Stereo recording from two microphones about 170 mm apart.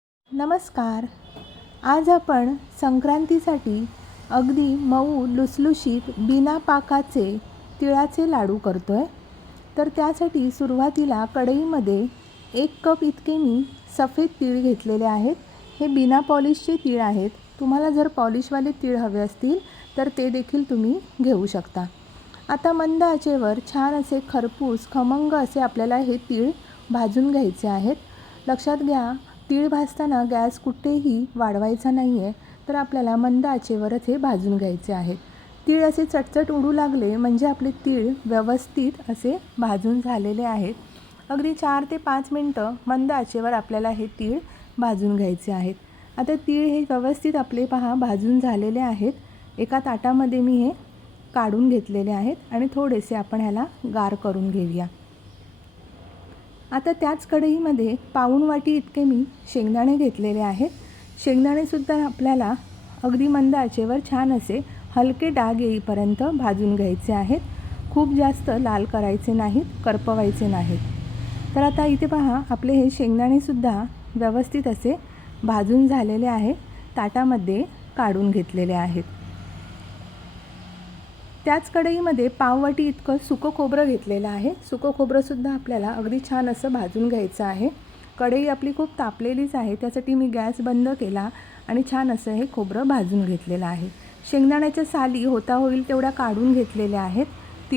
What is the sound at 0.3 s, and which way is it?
A woman's voice, 20° left (ahead or behind).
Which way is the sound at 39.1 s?
10° left (ahead or behind).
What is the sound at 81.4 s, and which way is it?
A woman's voice, 10° left (ahead or behind).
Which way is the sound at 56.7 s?
15° left (ahead or behind).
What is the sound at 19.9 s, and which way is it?
A woman's voice, 15° left (ahead or behind).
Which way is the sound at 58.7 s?
15° left (ahead or behind).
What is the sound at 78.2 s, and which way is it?
A woman's voice, 10° left (ahead or behind).